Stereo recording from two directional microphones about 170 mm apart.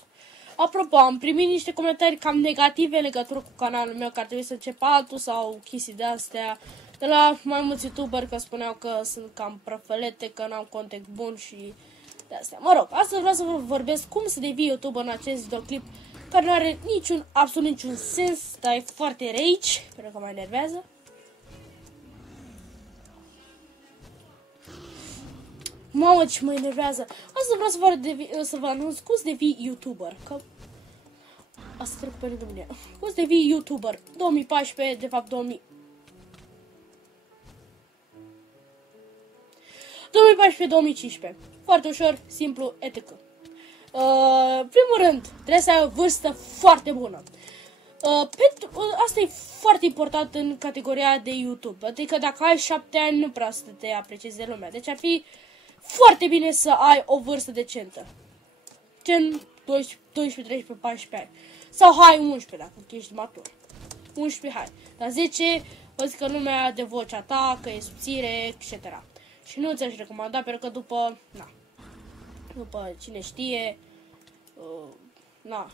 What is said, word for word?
Apropo, am primit niște comentarii cam negative în legătură cu canalul meu, că ar trebui să încep altul sau chestii de astea. De la mai mulți youtuberi că spuneau că sunt cam prăfălete, că n-am content bun și de astea. Mă rog, astăzi vreau să vă vorbesc cum să devii youtuber în acest videoclip care nu are niciun, absolut niciun sens, dar e foarte rage, pentru că mă enervează. Mamă, ce mă enervează. Astăzi vreau să vă, devi, să vă anunț cum să devii youtuber, că asta trec pe lângă mine. Cum să devii youtuber două mii paisprezece, de fapt două mii paisprezece două mii cincisprezece. Foarte ușor, simplu, et cetera. Uh, primul rând, trebuie să ai o vârstă foarte bună. Uh, pentru, uh, asta e foarte important în categoria de YouTube. Adică dacă ai șapte ani, nu prea să te aprecieze lumea. Deci ar fi foarte bine să ai o vârstă decentă. Gen doisprezece, treisprezece, paisprezece ani. Sau hai unsprezece dacă ești matur. unsprezece hai. Dar zece, vă zic că lumea de vocea ta, că e subțire, et cetera. Și nu ți-aș recomanda pentru că după, na, după cine știe, uh, na,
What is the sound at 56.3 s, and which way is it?
A woman's voice, 30° right (ahead or behind).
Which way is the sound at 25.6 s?
30° right (ahead or behind).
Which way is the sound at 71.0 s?
Centre (ahead or behind).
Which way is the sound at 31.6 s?
Centre (ahead or behind).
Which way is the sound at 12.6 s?
30° right (ahead or behind).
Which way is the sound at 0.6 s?
30° right (ahead or behind).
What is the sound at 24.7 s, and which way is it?
Music, centre (ahead or behind).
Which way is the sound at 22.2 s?
Centre (ahead or behind).